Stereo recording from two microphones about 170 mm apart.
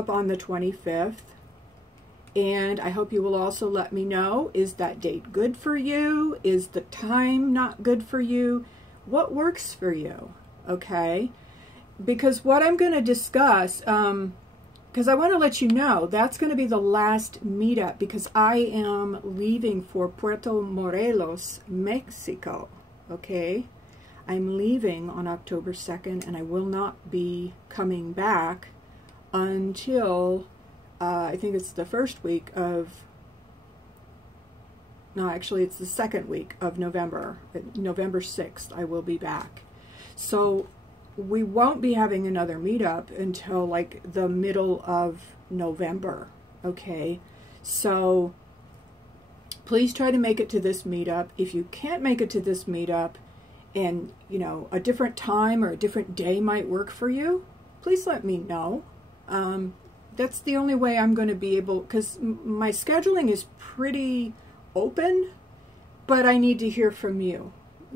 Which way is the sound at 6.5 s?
20° right (ahead or behind).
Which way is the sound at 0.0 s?
20° right (ahead or behind).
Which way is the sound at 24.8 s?
20° right (ahead or behind).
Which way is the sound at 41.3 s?
20° right (ahead or behind).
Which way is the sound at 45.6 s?
20° right (ahead or behind).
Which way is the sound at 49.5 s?
20° right (ahead or behind).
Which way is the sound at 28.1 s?
20° right (ahead or behind).